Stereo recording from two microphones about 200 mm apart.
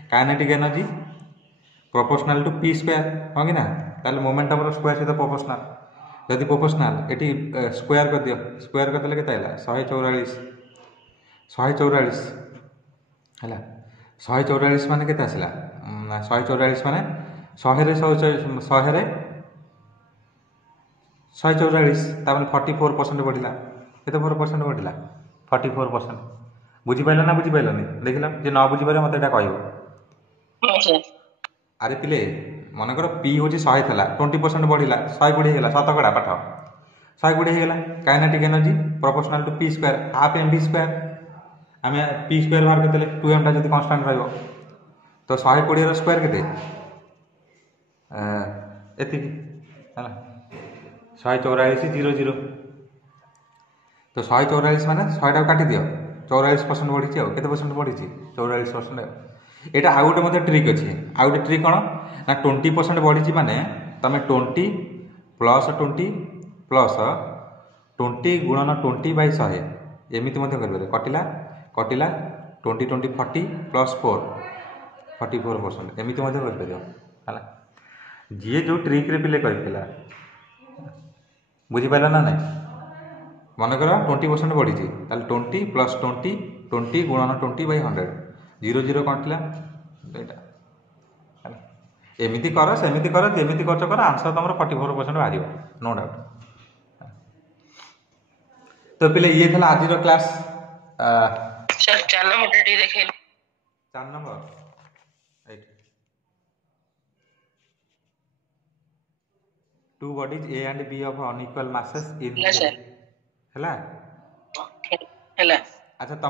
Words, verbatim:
Kinetic energy proportional to P square हाँ कि ना ताले मोमेंटम रो स्क्वायर सहित प्रोपोर्शनल जदि प्रोपोर्शनल एटी स्क्वायर कर दियो स्क्वायर करदेले केते आइला एक सौ चौवालीस एक सौ चौवालीस हैला एक सौ चौवालीस माने केते आसिला एक सौ चौवालीस माने सौ रे सौ सौ रे एक सौ चौवालीस ता माने चौवालीस परसेंट बढ़िला केते चार परसेंट बढ़िला चौवालीस परसेंट बुझी पाइला ना बुझी पाइलानी देखिला जे न बुझी पारे मते एटा कहइबो अरे पिले मन कर पी हूँ सौ था ट्वेंटी परसेंट बढ़ला सौ कोड़े होगा शतकड़ा पाठ सौ कोड़े होगा kinetic energy proportional to P square half M we square आम पी स्क्वायर बाहर करते टू एम टा जब कन्स्टांट रही तो शहे कोड़े स्क्वायर के है शहे चौरालीस जीरो जीरो तो शहे चौरालीस मान शहेटा काटी दियो चौरालीस परसेंट बढ़ी के परसेंट बढ़ी चौरालीस परसेंट यहाँ आउ गोटे मतलब ट्रिक अच्छे आउ गोटे ट्रिक कौन ना ट्वेंटी परसेंट बढ़ी माने तुम twenty plus twenty plus twenty गुणन ट्वेंटी बै शहे एमती कर कटिला कटिला twenty twenty forty plus four forty four percent एमती कर जी जो ट्रिक रे पिले कर बुझीपारा ना ना मन कर ट्वेंटी परसेंट बढ़ी ट्वेंटी प्लस ट्वेंटी ट्वेंटी गुणन twenty by hundred zero zero कटिला एमती कर सेमती कर जमी कर कर आंसर तुम फोर्टी फोर परसेंट बाहर नो डाउट। तो पिले ये था आज क्लास सर चार नंबर देखे चार number two bodies A and B of unequal masses इन हैला हैला अच्छा।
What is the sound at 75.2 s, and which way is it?
A man's voice, 20° left (ahead or behind).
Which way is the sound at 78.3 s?
25° left (ahead or behind).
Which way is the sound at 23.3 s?
20° left (ahead or behind).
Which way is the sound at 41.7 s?
30° left (ahead or behind).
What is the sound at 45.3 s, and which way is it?
A man's voice, 20° left (ahead or behind).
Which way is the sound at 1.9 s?
25° left (ahead or behind).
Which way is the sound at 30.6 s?
50° right (ahead or behind).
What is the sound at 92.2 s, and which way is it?
A man's voice, 20° left (ahead or behind).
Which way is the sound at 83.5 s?
20° left (ahead or behind).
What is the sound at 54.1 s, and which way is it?
A man's voice, 20° left (ahead or behind).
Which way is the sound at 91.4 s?
15° left (ahead or behind).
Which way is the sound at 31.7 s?
20° left (ahead or behind).